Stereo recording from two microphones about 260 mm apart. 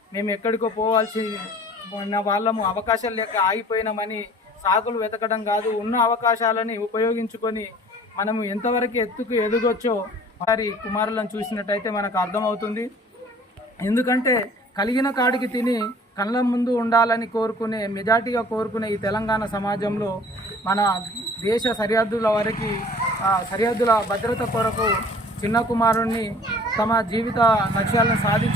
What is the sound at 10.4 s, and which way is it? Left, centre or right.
A man's voice, centre.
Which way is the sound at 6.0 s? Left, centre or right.
Centre.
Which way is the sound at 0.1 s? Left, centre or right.
Centre.